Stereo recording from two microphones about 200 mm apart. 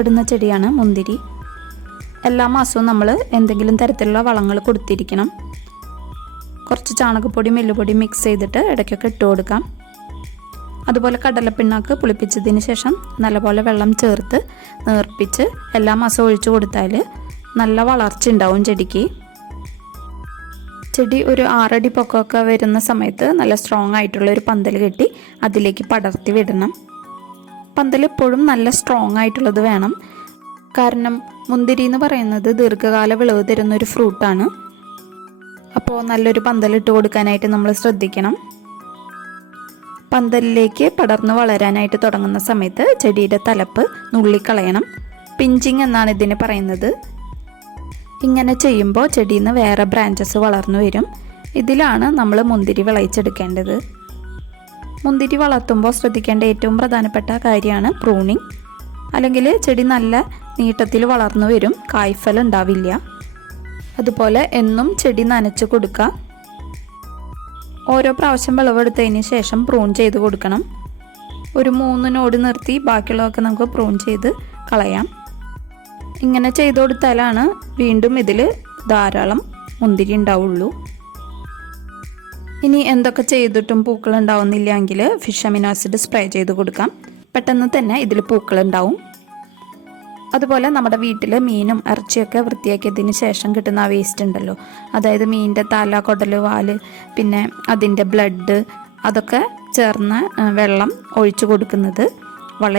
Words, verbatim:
ഇടുന്ന ചെടിയാണ് മുന്തിരി. എല്ലാ മാസവും നമ്മൾ എന്തെങ്കിലും തരത്തിലുള്ള വളങ്ങൾ കൊടുത്തിരിക്കണം. കുറച്ച് ചാണകപ്പൊടി എല്ലുപൊടി മിക്സ് ചെയ്തിട്ട് ഇടയ്ക്കൊക്കെ ഇട്ട് കൊടുക്കാം. അതുപോലെ കടലപ്പിണ്ണാക്ക് പുളിപ്പിച്ചതിന് ശേഷം നല്ലപോലെ വെള്ളം ചേർത്ത് നേർപ്പിച്ച് എല്ലാ മാസവും ഒഴിച്ചു കൊടുത്താൽ നല്ല വളർച്ച ഉണ്ടാവും ചെടിക്ക്. ചെടി ഒരു ആറടി പൊക്കമൊക്കെ വരുന്ന സമയത്ത് നല്ല സ്ട്രോങ് ആയിട്ടുള്ള ഒരു പന്തൽ കെട്ടി അതിലേക്ക് പടർത്തി വിടണം. പന്തൽ എപ്പോഴും നല്ല സ്ട്രോങ് ആയിട്ടുള്ളത് വേണം. കാരണം മുന്തിരി എന്ന് പറയുന്നത് ദീർഘകാല വിളവ് തരുന്ന ഒരു ഫ്രൂട്ടാണ്. അപ്പോൾ നല്ലൊരു പന്തലിട്ട് കൊടുക്കാനായിട്ട് നമ്മൾ ശ്രദ്ധിക്കണം. പന്തലിലേക്ക് പടർന്ന് വളരാനായിട്ട് തുടങ്ങുന്ന സമയത്ത് ചെടിയുടെ തലപ്പ് നുള്ളിക്കളയണം. പിഞ്ചിങ് എന്നാണ് ഇതിന് പറയുന്നത്. ഇങ്ങനെ ചെയ്യുമ്പോൾ ചെടിയിൽ നിന്ന് വേറെ ബ്രാഞ്ചസ് വളർന്നു വരും. ഇതിലാണ് നമ്മൾ മുന്തിരി വിളയിച്ചെടുക്കേണ്ടത്. മുന്തിരി വളർത്തുമ്പോൾ ശ്രദ്ധിക്കേണ്ട ഏറ്റവും പ്രധാനപ്പെട്ട കാര്യമാണ് പ്രൂണിങ്. അല്ലെങ്കിൽ ചെടി നല്ല നീട്ടത്തിൽ വളർന്നു വരും, കായ്ഫലം ഉണ്ടാവില്ല. അതുപോലെ എന്നും ചെടി നനച്ച് കൊടുക്കുക. ഓരോ പ്രാവശ്യം വിളവെടുത്തതിന് ശേഷം പ്രൂൺ ചെയ്ത് കൊടുക്കണം. ഒരു മൂന്ന് നോട് നിർത്തി ബാക്കിയുള്ളതൊക്കെ നമുക്ക് പ്രൂൺ ചെയ്ത് കളയാം. ഇങ്ങനെ ചെയ്ത് കൊടുത്താലാണ് വീണ്ടും ഇതിൽ ധാരാളം മുന്തിരി ഉണ്ടാവുള്ളൂ. ഇനി എന്തൊക്കെ ചെയ്തിട്ടും പൂക്കൾ ഉണ്ടാവുന്നില്ല എങ്കിൽ ഫിഷ് അമിനോ ആസിഡ് സ്പ്രേ ചെയ്ത് കൊടുക്കാം. പെട്ടെന്ന് തന്നെ ഇതിൽ പൂക്കൾ ഉണ്ടാവും. അതുപോലെ നമ്മുടെ വീട്ടിൽ മീനും ഇറച്ചിയൊക്കെ വൃത്തിയാക്കിയതിന് ശേഷം കിട്ടുന്ന ആ വേസ്റ്റ് ഉണ്ടല്ലോ, അതായത് മീനിൻ്റെ തല, കുടൽ, വാല്, പിന്നെ അതിൻ്റെ ബ്ലഡ്, അതൊക്കെ ചേർന്ന വെള്ളം ഒഴിച്ചു കൊടുക്കുന്നത് വളരെ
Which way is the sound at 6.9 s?
55° right (ahead or behind).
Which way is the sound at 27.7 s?
50° right (ahead or behind).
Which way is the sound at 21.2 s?
55° right (ahead or behind).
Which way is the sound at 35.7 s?
45° right (ahead or behind).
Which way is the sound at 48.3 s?
55° right (ahead or behind).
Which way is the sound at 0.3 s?
55° right (ahead or behind).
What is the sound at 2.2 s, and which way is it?
Speech, 60° right (ahead or behind).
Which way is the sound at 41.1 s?
50° right (ahead or behind).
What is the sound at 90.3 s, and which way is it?
A woman's voice, 45° right (ahead or behind).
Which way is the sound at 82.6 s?
60° right (ahead or behind).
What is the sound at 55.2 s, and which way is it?
A woman's voice, 55° right (ahead or behind).